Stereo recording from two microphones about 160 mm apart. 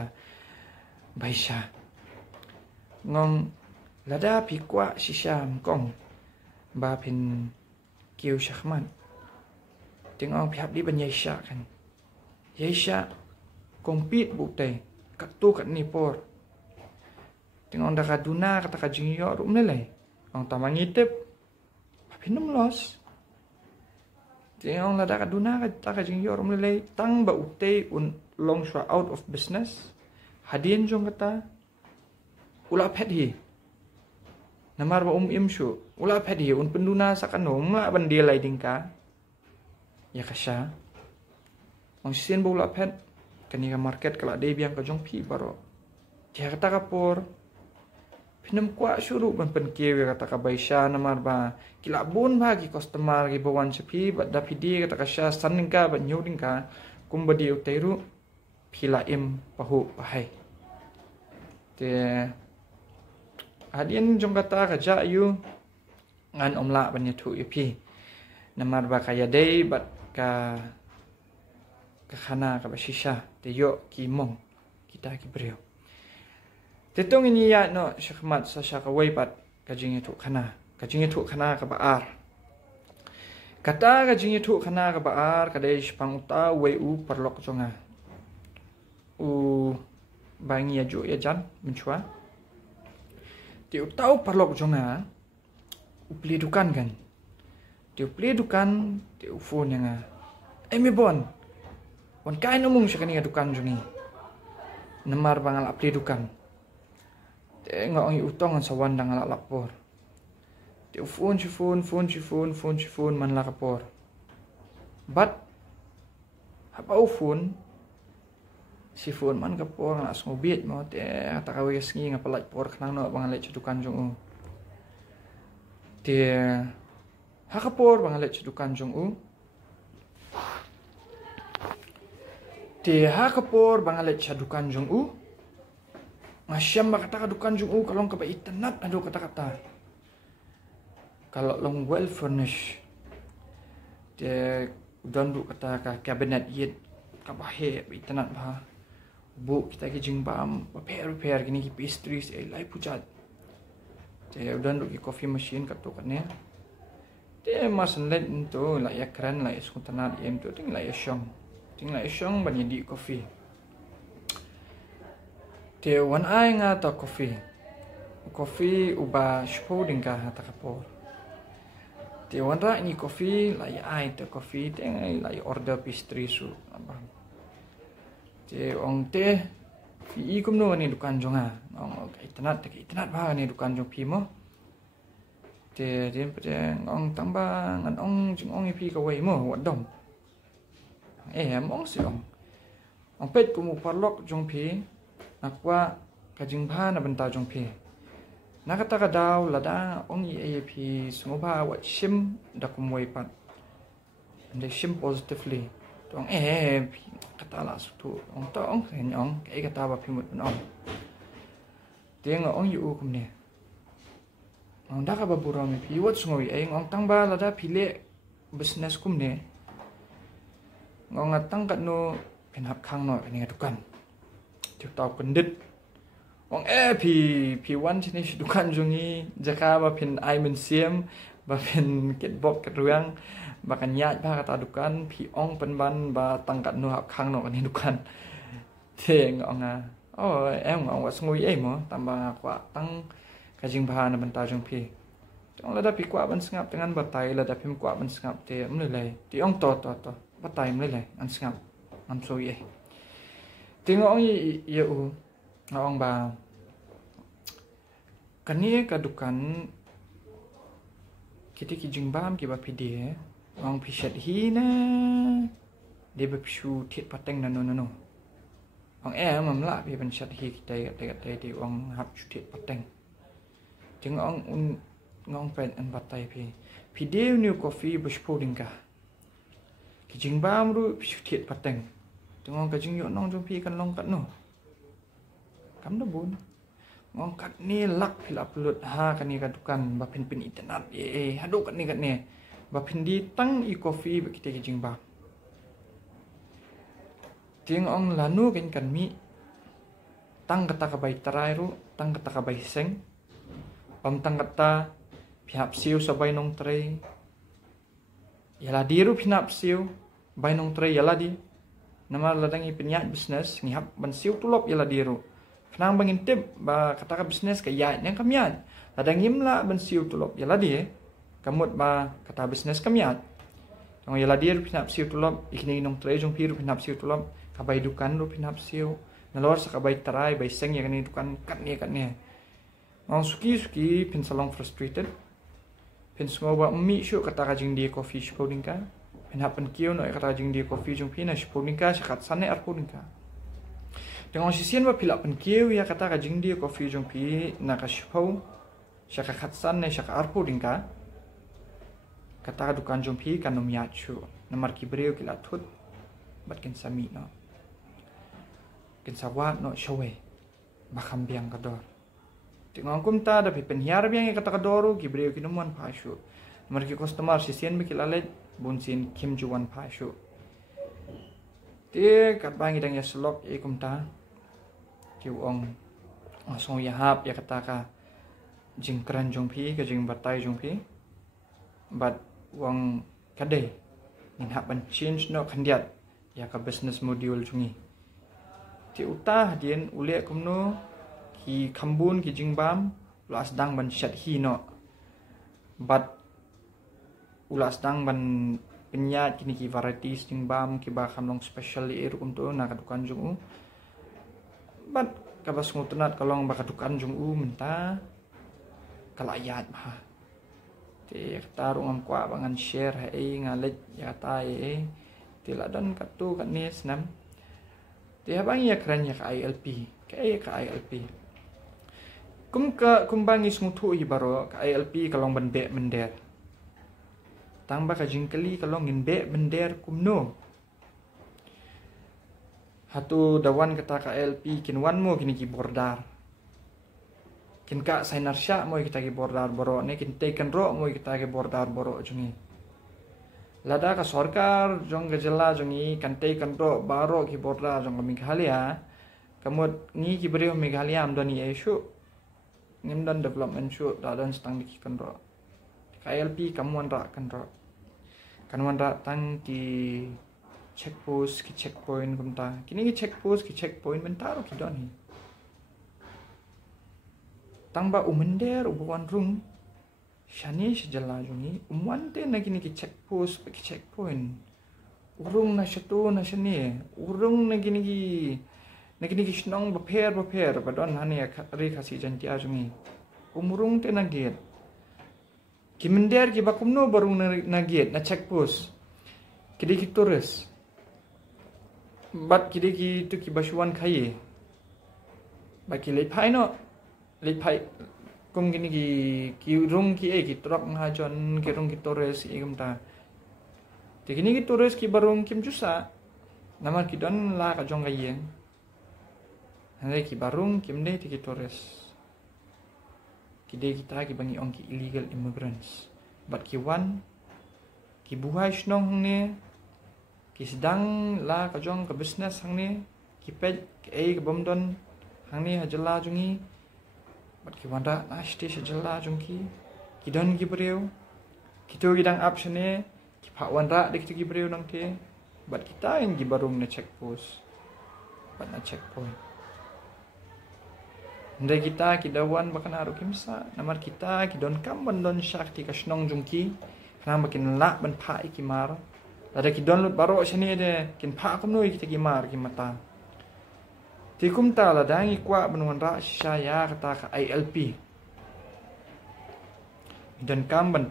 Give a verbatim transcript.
Bây sa ngon là đa bị quá xí xàm con ba pin kêu sắc man tiếng ông phép đi bên nhảy saกันnhảy sa công pit buộc tay các tu các nipor tiếng ông đã cả duna kata cả junior rum nilai ông tamang itip pin nung loss tiếng ông là đã cả duna kata cả junior rum nilai tang ba ukte un long shwa out of business hadian jong kata ula pet hi namar ba um im shu ula pet hi un penduna sakanong la ban dia lai dingka ya kasha ong sin bola pet kani ka market kala de biang ka jong pi baro dia kata kapor pinam kwa shuru ban pen kewe kata ka baisha namar ba kila bon bagi customer gi bawan sepi ba da pidi kata kasha saningka ba nyudingka kumbadi utairu pila im pahu pahai te hadian jong kata ka ja yu ngan omla ban thu ipi namar ba kaya dei bat ka ka khana ka basisha te yo ki mong kita ki brio te tong ini ya no shakmat sa sha ka wai bat ka jing thu khana ka jing thu khana ka ba ar kata ka jing thu khana ka ba ar ka dei spang ta wei u perlok jonga u bangi ya jo ya jan menchua tiu tau perlok jonga u pli dukan kan tiu pli dukan tiu phone yang emi bon wan kai nomong sakani dukan joni namar bangal pli dukan te ngong utong an sawan dang ala lapor tiu phone si phone phone si phone phone si phone man la kapor but habau phone si phone man kapor ngala ngobit mo te atakawi sngi ngapalai por khnang no bangal le dukan jong u te hakapor bangal le dukan jong u te hakapor bangal le dukan jong u ngasyam ba kata dukan jong u kalong ka ba itanat ado kata-kata kalau long well furnished te udan du kata ka cabinet yet ka ba he itanat ba bu kita ki jingbam repair repair gini ki pastries eh lai pujat te udan du ki coffee machine ka to kan ya te masan let into la ya kran la eskutanat em to ting la ya shong ting la ya shong ban di coffee te wan ai nga ta coffee coffee uba shpoding ka ta kapor te wan ra ni coffee la ya ai ta coffee te la ya order pastry su apa te ong te fi kum no ni dukan jonga ong kai tanat te kai tanat ba ni dukan jong pi mo te den pe ong tamba ngan ong jing ong pi ka wei mo wat dom eh ong si ong ong pet ku mu parlok jong pi nakwa ka jing bha na banta jong pi nakata ka daw lada ong i ap smoba wat shim da kum wei pat and shim positively tong eh kata la su tu ong to ong hen ong kai kata ba phimut ong tiang ong yu kum ne ong da ka ba buro mi pi wat ngoi ai ong tang ba la da phile business kum ne ngong atang kat no pen hap khang no ni dukan tu tau pendit ong eh pi pi wan chini dukan jungi jaka ba pen ai men siam ba pen ket bok ket ruang bahkan nyat bah kata dukan pi ong penban ba tangkat nu hap khang no kan dukan te ngong a oh em ngong was ngui em mo tamba kwa tang kajing bah na banta jong pi tong la da pi kwa ban sngap dengan batai la da pim kwa ban sngap te am le le ti ong to to to batai am le le an sngap am so ye te ngong ye ye u ngong ba kani ka dukan kiti ki jingbam ki ba pi de ong pishat hi na de be psu thit pateng na no no no ong e mam la pi ban shat hi ki tai tai tai ti ong hap chu thit pateng ting ong un ngong pen an batai pi pi de new coffee bush pudding ka ki jingbam ru psu thit pateng ting ong ka jing yo nong jong pi kan long kat no kam na bun ngom kat ni lak phil upload ha kan ni katukan ba pin pin internet e hadu kat ni kat ni ba pin di tang i coffee ba kite jing ba ting ong lanu kan kan mi tang kata ka bai tarai ru tang kata ka bai seng pam tang kata phap siu sabai nong tre yala diru phinap siu bai nong tre yala di nama ladang i penyat business ngihap ban siu tulop yala diru kenang bangin tip ba kata ka business ka ya yang kamiat ladang imla ban siu tulop yala di kamut ba kata business kamiat tong yala diru phinap siu tulop ikini nong tre jong piru phinap siu tulop kabai dukan ru phinap siu nalor sa kabai tarai bai seng yang ni dukan kat ni kat ni ngong suki suki pin salong frustrated pin ngoba mi shu kata ka jing di coffee shop dingka pin happen kio no kata jing di coffee jong pina shop dingka sakat sane ar dingka dengan sisian ba pila pen kio ya kata ka jing di coffee jong pi na ka shop sakat khat sane sakat ar dingka kata ka dukan jong pi kan nom ya chu namar ki breu kila thut bat ken sami no ken sawat no showe bakam biang kador tengok kum ta da pen hiar biang kata kadoru ki breu ki nomon phashu namar ki customer sisian bi kilale bunsin kim juan phashu te kat bangi dang ya slok e kum ta ki ong song ya hap ya kata ka jing kran jong pi ka jing batai jong pi bat wang kade in hap ban change no khandiat ya ka business module chungi ti uta dien ule kumno ki khambun ki jingbam ulas dang ban shat hi no but ulas dang ban penyat kini ki varieties jingbam ki ba khamlong special e rum to na ka dukan jung u but ka bas ngutunat kalong ba ka dukan jung u menta kalayat ma ti tarung am kwa bangan share ha e ngalet ya ta e tila dan katu kat ni senam dia bang ya keren ya ka I L P ka e ka I L P kum ka kum bangi smutu i baro ka I L P kalong ban be mender tang ba ka jingkeli kalong ngin be mender kum no hatu dawan kata ka I L P kin wan mo kini ki bordar kin ka sainar sya mo kita ki bordar boro ne kin taken ro mo kita ki bordar boro jungi lada ka sarkar jong gejala jongi kantai kanro baro ki borda jong Meghalaya kamut ni ki breu Meghalaya amdani issue ngimdan development show dadan stang di kanro K L P kamuan ra kanro kanwan ra tang ki checkpost ki checkpoint kumta kini ki checkpost ki checkpoint mentaro ki doni tang ba umender ubuan rung shani sejala jungi umwante na gini ki checkpost ki checkpoint urung na satu na shani urung na gini ki na gini ki shnong baper baper badon hani re khasi janti ajungi umurung te na gate kimender ki bakumno barung na gate na checkpost kidi ki tourist bat kidi ki tu ki basuan khaye baki lepai no lepai kum gini ki ki rung ki e ki trok ha jon ki rung ki tores e kum ta te gini ki tores ki barung kim jusa namar ki don la ka jong ga yeng hande ki barung kim de ki tores ki de kita ki bangi ong ki illegal immigrants bat ki wan ki buhai snong ne ki sedang la ka jong ka business hang ne ki pe e ka bomdon hang ne hajala jungi bat ki wanda nashti sejala jongki ki don ki breu kito gidang option ne ki pha wanda de ki breu nang ke bat kita yang ki barung na checkpost bat na checkpoint ndai kita ki dawan bakan haru kimsa namar kita ki don kam ban don shakti ka snong jongki kana makin la ban pha ki mar ada ki don lut baro sini de kin pha kum noi ki ki mar ki mata tikum ta la dangi kwa banwan ra saya kata ka I L P dan kam ban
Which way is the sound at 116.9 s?
15° left (ahead or behind).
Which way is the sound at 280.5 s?
15° left (ahead or behind).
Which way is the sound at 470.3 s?
15° left (ahead or behind).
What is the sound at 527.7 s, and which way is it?
Speech, 15° left (ahead or behind).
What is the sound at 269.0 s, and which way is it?
A man's voice, 15° left (ahead or behind).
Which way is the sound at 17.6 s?
15° left (ahead or behind).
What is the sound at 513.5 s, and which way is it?
Speech, 15° left (ahead or behind).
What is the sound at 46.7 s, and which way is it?
Speech, 15° left (ahead or behind).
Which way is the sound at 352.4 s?
15° left (ahead or behind).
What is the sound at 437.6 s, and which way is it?
Speech, 15° left (ahead or behind).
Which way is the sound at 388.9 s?
15° left (ahead or behind).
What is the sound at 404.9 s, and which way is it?
Speech, 10° left (ahead or behind).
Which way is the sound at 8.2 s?
15° left (ahead or behind).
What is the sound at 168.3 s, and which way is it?
Speech, 15° left (ahead or behind).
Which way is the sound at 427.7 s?
10° left (ahead or behind).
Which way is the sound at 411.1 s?
15° left (ahead or behind).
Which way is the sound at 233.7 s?
15° left (ahead or behind).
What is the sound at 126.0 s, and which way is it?
Speech, 15° left (ahead or behind).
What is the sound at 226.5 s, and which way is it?
Speech, 15° left (ahead or behind).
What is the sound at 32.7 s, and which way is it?
Speech, 15° left (ahead or behind).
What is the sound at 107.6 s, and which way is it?
Speech, 15° left (ahead or behind).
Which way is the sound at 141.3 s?
15° left (ahead or behind).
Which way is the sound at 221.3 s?
15° left (ahead or behind).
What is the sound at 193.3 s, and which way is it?
Speech, 15° left (ahead or behind).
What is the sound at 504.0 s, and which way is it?
Speech, 15° left (ahead or behind).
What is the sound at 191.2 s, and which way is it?
Speech, 15° left (ahead or behind).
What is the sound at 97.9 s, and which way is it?
Speech, 15° left (ahead or behind).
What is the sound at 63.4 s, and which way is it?
Speech, 15° left (ahead or behind).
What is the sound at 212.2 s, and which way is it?
Speech, 15° left (ahead or behind).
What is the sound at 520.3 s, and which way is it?
Speech, 15° left (ahead or behind).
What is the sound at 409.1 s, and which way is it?
Speech, 15° left (ahead or behind).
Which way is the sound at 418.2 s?
15° left (ahead or behind).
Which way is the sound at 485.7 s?
15° left (ahead or behind).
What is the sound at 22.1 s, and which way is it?
Speech, 15° left (ahead or behind).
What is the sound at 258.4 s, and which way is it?
A man's voice, 15° left (ahead or behind).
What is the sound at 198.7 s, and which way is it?
Speech, 15° left (ahead or behind).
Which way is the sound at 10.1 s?
15° left (ahead or behind).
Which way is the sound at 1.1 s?
15° left (ahead or behind).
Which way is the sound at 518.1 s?
10° left (ahead or behind).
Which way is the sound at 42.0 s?
20° left (ahead or behind).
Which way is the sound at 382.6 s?
15° left (ahead or behind).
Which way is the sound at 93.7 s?
15° left (ahead or behind).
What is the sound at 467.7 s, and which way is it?
A man's voice, 15° left (ahead or behind).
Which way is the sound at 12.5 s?
15° left (ahead or behind).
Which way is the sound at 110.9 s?
15° left (ahead or behind).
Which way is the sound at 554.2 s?
15° left (ahead or behind).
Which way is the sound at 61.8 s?
15° left (ahead or behind).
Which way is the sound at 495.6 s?
15° left (ahead or behind).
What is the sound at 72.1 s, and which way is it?
Speech, 15° left (ahead or behind).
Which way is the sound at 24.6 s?
15° left (ahead or behind).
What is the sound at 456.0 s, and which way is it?
Speech, 15° left (ahead or behind).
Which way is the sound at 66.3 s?
20° left (ahead or behind).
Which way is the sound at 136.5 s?
15° left (ahead or behind).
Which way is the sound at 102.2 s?
15° left (ahead or behind).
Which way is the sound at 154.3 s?
15° left (ahead or behind).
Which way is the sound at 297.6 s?
15° left (ahead or behind).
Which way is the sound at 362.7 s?
15° left (ahead or behind).